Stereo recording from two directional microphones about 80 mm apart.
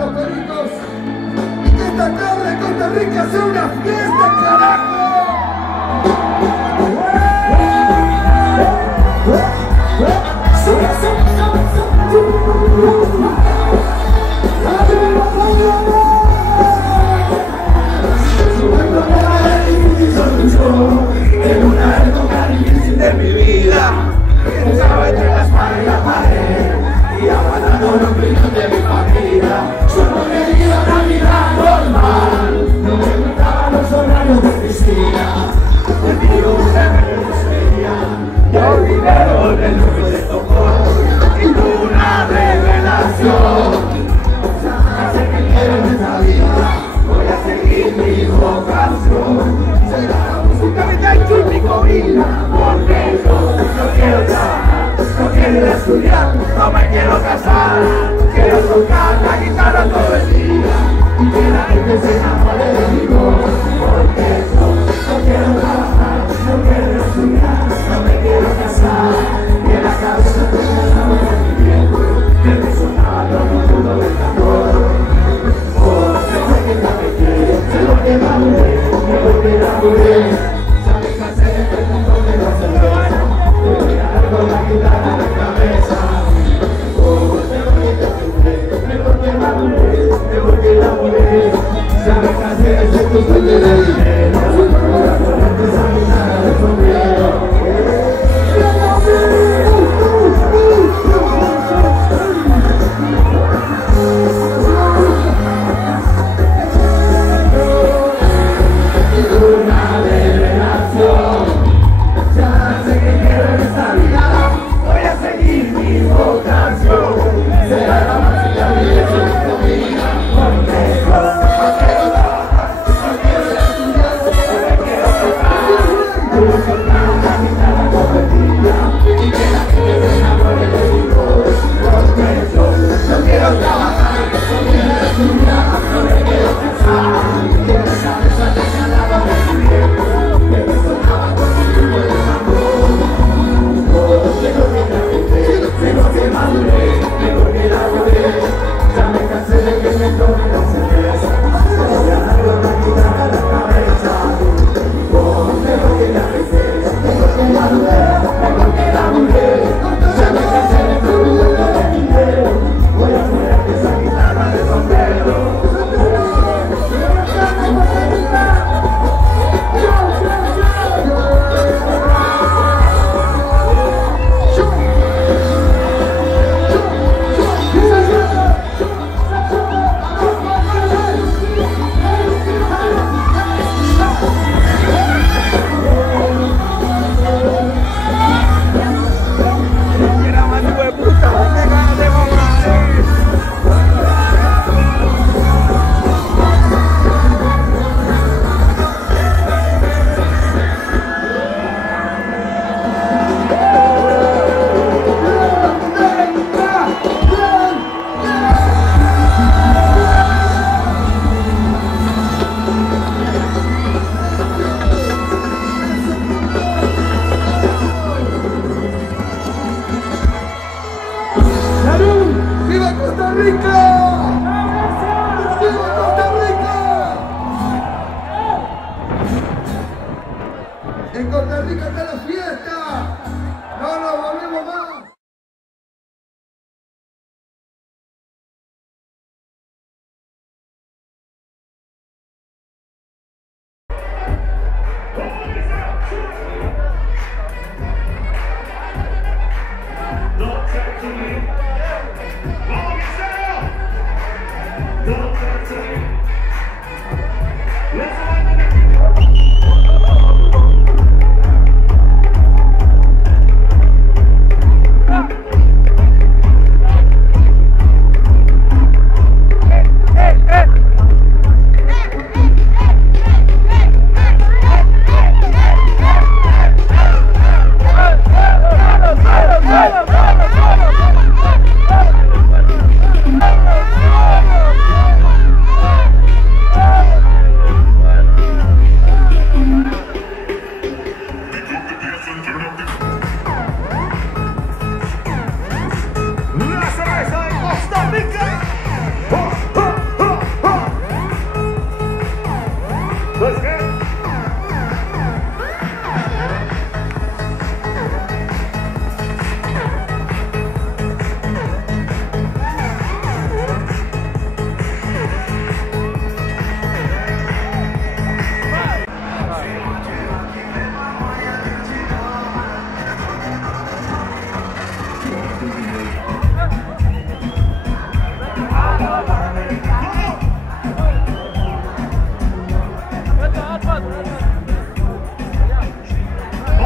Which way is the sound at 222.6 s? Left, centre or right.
Centre.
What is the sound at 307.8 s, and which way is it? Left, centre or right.
Music, left.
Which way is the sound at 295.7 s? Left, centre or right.
Left.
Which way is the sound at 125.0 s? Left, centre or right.
Left.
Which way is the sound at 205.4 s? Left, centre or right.
Centre.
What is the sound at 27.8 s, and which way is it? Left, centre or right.
Music, left.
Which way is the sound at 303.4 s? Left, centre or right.
Left.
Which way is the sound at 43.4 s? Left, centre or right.
Centre.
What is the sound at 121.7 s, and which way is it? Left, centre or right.
Music, centre.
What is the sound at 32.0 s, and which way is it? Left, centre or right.
Music, centre.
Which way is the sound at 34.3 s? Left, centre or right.
Left.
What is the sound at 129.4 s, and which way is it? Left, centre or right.
Music, centre.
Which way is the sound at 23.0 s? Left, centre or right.
Right.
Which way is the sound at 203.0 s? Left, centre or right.
Centre.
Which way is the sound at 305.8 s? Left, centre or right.
Centre.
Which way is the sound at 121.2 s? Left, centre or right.
Left.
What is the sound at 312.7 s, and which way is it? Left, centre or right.
Music, left.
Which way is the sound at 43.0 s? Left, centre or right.
Left.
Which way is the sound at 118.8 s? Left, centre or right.
Centre.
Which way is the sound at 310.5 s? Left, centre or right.
Left.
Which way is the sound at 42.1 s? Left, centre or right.
Centre.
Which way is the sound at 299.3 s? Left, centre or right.
Left.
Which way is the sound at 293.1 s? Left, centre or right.
Left.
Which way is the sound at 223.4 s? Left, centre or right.
Centre.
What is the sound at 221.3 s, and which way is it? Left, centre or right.
Music, centre.